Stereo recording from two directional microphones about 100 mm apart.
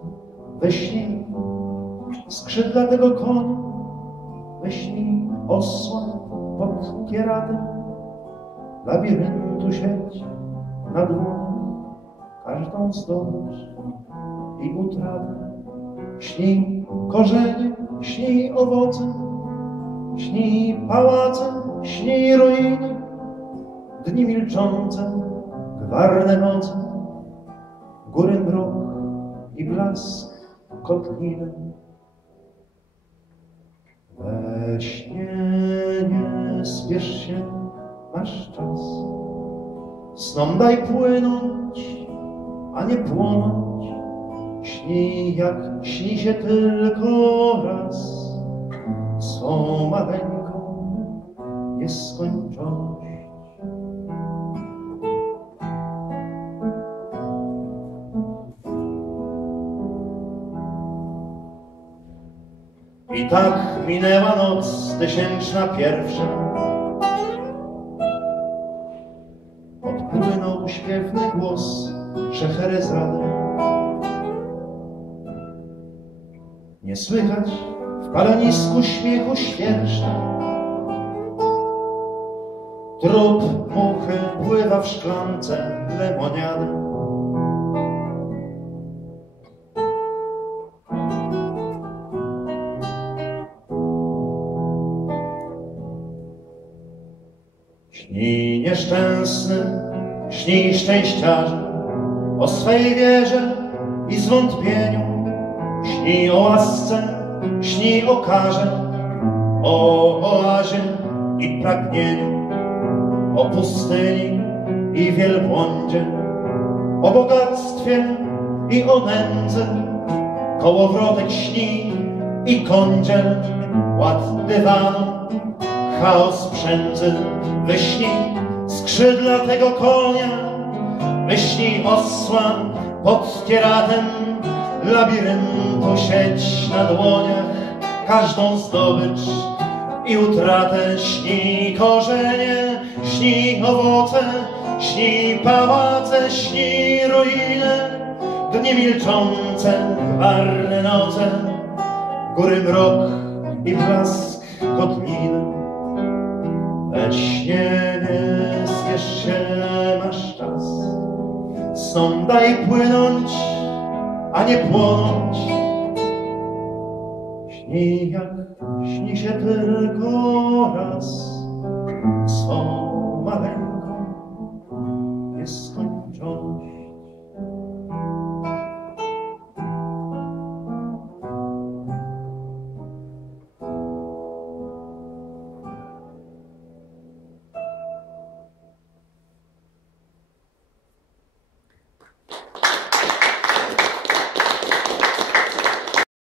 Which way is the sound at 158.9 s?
20° left (ahead or behind).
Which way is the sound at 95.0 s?
25° left (ahead or behind).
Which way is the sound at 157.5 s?
20° left (ahead or behind).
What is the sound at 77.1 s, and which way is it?
Music, 25° left (ahead or behind).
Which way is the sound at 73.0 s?
20° left (ahead or behind).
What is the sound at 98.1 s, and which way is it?
Music, 30° left (ahead or behind).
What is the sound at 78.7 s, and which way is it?
Music, 25° left (ahead or behind).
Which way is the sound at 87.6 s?
20° left (ahead or behind).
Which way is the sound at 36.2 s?
15° left (ahead or behind).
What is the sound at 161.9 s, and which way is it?
Music, 20° left (ahead or behind).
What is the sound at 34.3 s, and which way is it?
A man's voice, 20° left (ahead or behind).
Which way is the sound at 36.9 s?
30° left (ahead or behind).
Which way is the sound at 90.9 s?
10° left (ahead or behind).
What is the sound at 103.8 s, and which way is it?
Music, 10° left (ahead or behind).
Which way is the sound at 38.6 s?
25° left (ahead or behind).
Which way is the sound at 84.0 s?
20° left (ahead or behind).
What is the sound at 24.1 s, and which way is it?
A man's voice, 30° left (ahead or behind).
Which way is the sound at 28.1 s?
30° left (ahead or behind).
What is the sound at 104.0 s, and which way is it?
Music, 20° left (ahead or behind).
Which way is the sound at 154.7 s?
20° left (ahead or behind).